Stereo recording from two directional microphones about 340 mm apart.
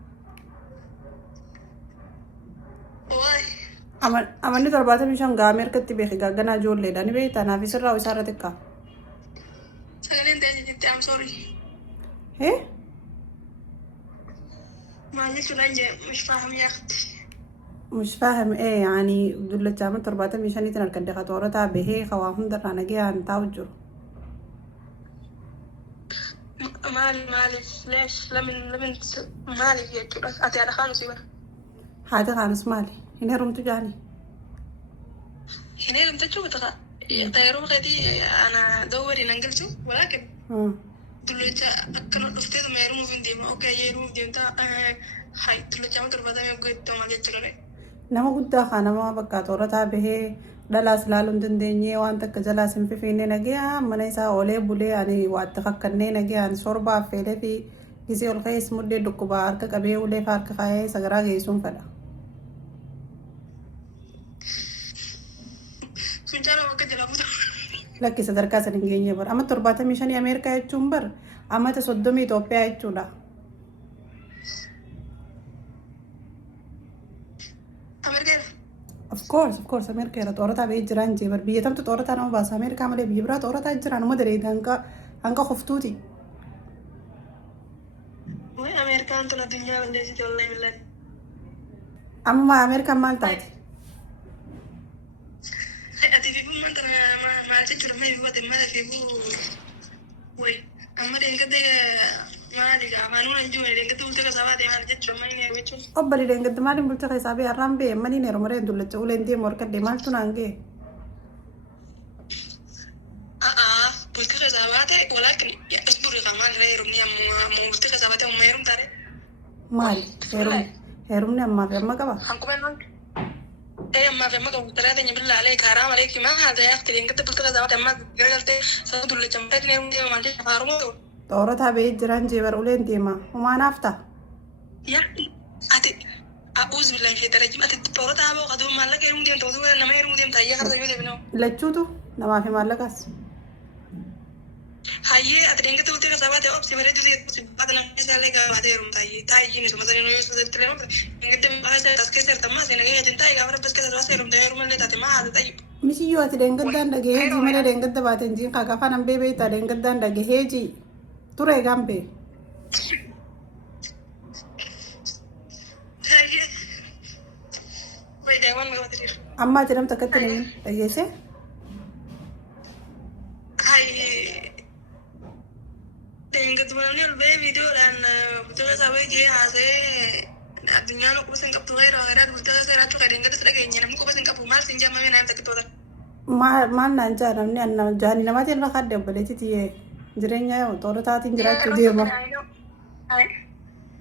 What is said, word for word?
Amanni torbaatamii shan gaamee harkatti beeki gaagganaa ijoolleedha ni beektaa naaf isirraa isaarra xiqqaa. Sagaleen ta'e jettee am sorry. Hee? Maal jechuudhaan jee mush faaham yaaqti. Mush faaham ee yaani dullachaa man torbaatamii shaniitiin harkadde qatoorata behee qawaa hundarraa nagayaan taa'u jiru. Maali maaliif leesh lamin lamin maaliif jechuudha ati haadha kaanus bara. Haadha kaanus maali? Hin heerumtu jaani. Hin heerumtu jechuudha. Taayiroo qadii ana dawwari nangalchu walaakin. Dullacha akkana dhuftee tuma heerumuuf hin deema. Okay heerumuuf deemtaa hay dullacha man torbaatamii oggeettoo maal jechuudha. Nama guddaa kaa nama bakka toorataa bahee dhalaas laaluu hin dandeenye wanta akka jalaas hin fifiinne nagaa mana isaa oolee bulee ani waatti kakkannee nagaan sorbaa affeelee fi gisee ol ka'ees muddee dhukkubaa harka qabee ulee faa harka kaayee sagaraa geessuun fedha. Lakki sadarkaa san hin geenye bar amma torbaatamii shanii Ameerikaa jechuun bar ammata soddomii Itoophiyaa jechuudha. Of course, of course, America era toorata bee jiraan jee bar biyya tamtu toorata nama baasa America malee biyya biraa toorata jiraan amma dareeta hanqa hanqa qoftuuti. Way Amerikaan tun addunyaa balleessiti wallahi billahi. Amma Amerikaan maal taati? Ati fiigu maanta maal jechuudha mee biwate mala fiigu way amma deengate maali gaafanuun anjuu deengate bultee kasabaate maal jechuudha maali jechuudha. Obbali deengate maali bultee kasabee arraan bee mani neero maree dullacha uleen deemu harkadde maaltu naangee? Aa bultee kasabaate walaakin asburii qamaan reerumni ammoo bultee kasabaate ammoo heerum taare. Maali heerum heerumni ammaa fi amma qaba? Hanqubeen maal? Eh amma fi amma qabu taraa teenya bilaalee karaa malee kimaa haadha yaaqti deengate bultee kasabaate amma gargaltee sababa dullacha malee neerum deema maal jechuudha faarumoo ta'u. Toorata bee jiraan jeebar uleen deema humaanaaf ta'a. Yaa ati abuuz billahi fi darajim ati toorata aboo qaduu maallaqa heerumuu deemta osoo nama heerumuu deemta hayyee karta yoo deebinoo. Lachuutu namaa fi maallaqaas. Hayyee ati deengate bultee kasabaate obsi bareedu deetu baata nama isaallee gaafaate heerumta hayyee taa'iyyiin isuma sanii noo yoo soseetti leemata deengate baasa as keessa hirtammaa seena gahee ajin taa'ee gaafa rabbas keessa baasa heerumta heerumallee taate maa haala ta'iyu. Misiyyoo ati deengaddaan dhagahee jii malee deengadda baateen jiin kaa gaafa nan beebeetaa deengaddaan dhagahee jii. Ture gambe. Amma ati namta akkatti ni dhageesse? Deengatu manni ol ba'ee viidiyoodhaan bultoota sabaa ijee haasa'ee addunyaan quba sin qabdu yeroo gara bultoota seeraatu kan deengatu dhageenya namni quba sin qabu maal sin jaamame naaf takkitoota. Maal naan jaa namni anna jaani namatti irra kadde obboleetti tiyyee. Jireenyaa yoo toora taatiin jiraachuu deema.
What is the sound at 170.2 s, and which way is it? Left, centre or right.
A woman's voice, centre.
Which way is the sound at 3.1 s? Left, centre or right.
Left.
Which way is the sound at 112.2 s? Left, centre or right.
Centre.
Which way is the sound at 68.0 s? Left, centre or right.
Centre.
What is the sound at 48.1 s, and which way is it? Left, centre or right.
Speech, centre.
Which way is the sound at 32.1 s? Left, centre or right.
Centre.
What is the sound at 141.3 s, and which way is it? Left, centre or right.
A woman's voice, centre.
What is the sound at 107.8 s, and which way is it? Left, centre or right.
Speech, centre.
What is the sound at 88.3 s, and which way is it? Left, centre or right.
A woman's voice, centre.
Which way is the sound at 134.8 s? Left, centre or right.
Centre.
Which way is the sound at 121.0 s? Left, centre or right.
Centre.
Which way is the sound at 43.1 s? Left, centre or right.
Left.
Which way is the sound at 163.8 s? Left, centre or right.
Left.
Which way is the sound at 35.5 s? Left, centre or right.
Centre.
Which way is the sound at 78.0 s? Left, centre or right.
Left.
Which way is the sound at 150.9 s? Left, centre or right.
Centre.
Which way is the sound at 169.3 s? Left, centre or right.
Centre.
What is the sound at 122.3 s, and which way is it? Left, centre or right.
A woman's voice, centre.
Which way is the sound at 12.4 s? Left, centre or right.
Centre.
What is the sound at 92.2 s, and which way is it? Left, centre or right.
A woman's voice, centre.